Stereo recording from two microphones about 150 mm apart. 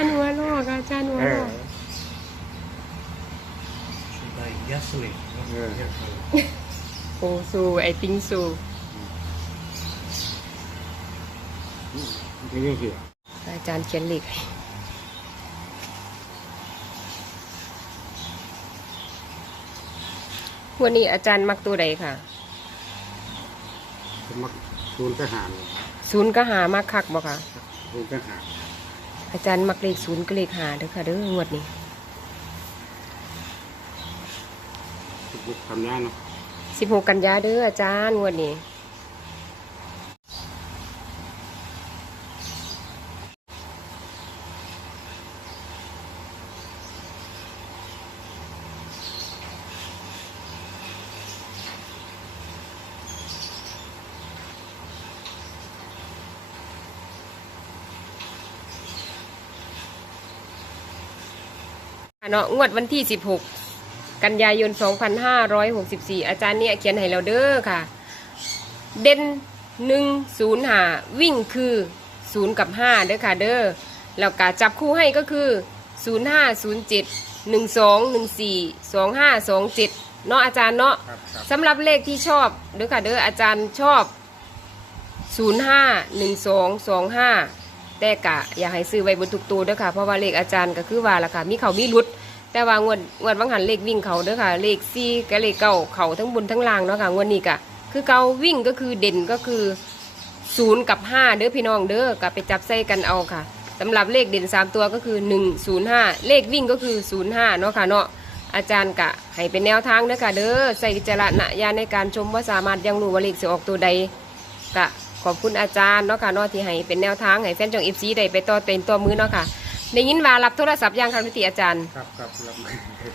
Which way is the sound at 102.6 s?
5° left (ahead or behind).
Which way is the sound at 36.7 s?
5° left (ahead or behind).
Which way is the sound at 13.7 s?
Centre (ahead or behind).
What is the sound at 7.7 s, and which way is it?
Speech, 5° right (ahead or behind).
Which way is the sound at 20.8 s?
25° left (ahead or behind).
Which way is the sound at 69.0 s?
5° left (ahead or behind).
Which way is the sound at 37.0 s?
20° left (ahead or behind).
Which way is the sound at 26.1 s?
10° left (ahead or behind).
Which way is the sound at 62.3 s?
Centre (ahead or behind).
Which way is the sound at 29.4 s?
10° left (ahead or behind).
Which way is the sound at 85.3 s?
5° left (ahead or behind).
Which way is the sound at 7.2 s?
20° right (ahead or behind).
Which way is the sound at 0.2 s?
Centre (ahead or behind).